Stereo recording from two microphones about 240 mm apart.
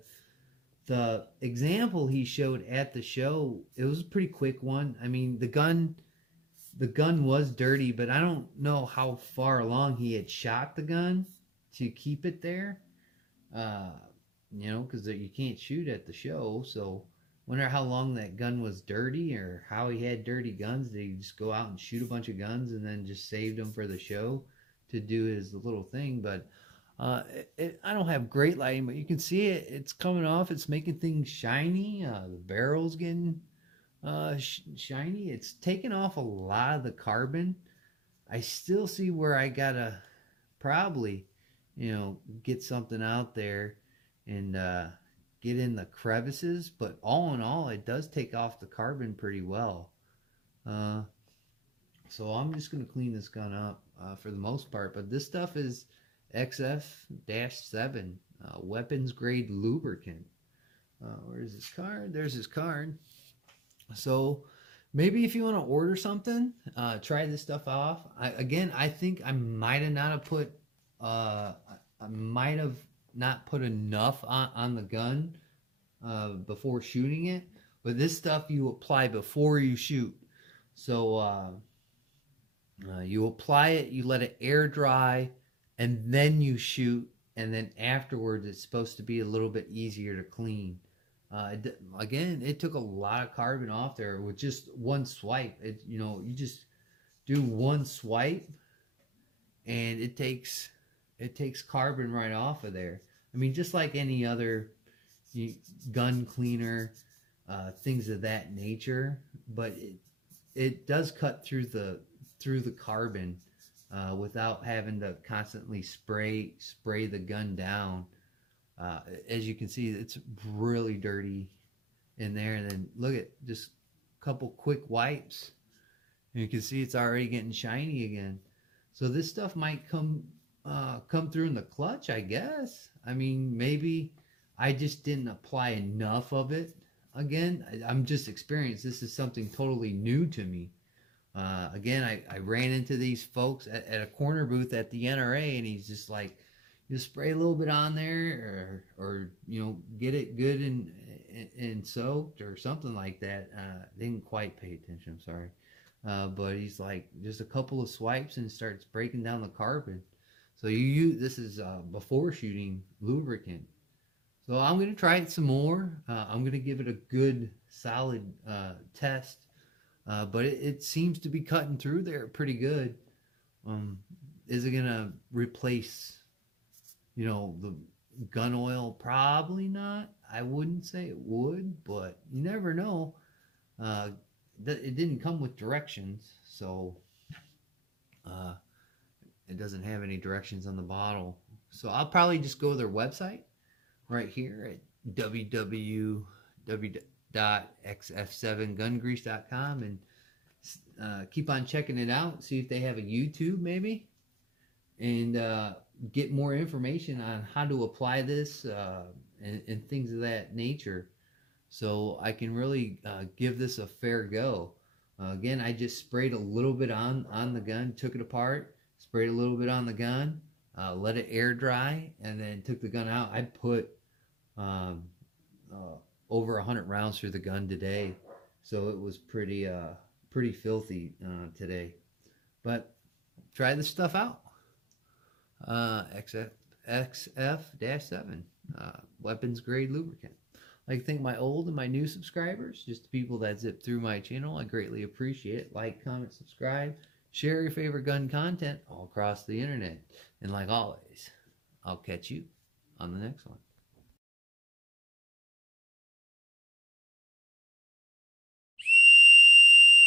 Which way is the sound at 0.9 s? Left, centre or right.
Right.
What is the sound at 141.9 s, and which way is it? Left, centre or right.
Speech, right.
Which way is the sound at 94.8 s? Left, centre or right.
Right.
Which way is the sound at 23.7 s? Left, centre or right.
Right.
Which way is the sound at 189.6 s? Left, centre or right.
Right.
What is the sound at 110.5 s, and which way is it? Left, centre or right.
Speech, right.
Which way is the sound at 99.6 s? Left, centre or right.
Right.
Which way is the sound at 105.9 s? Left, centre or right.
Right.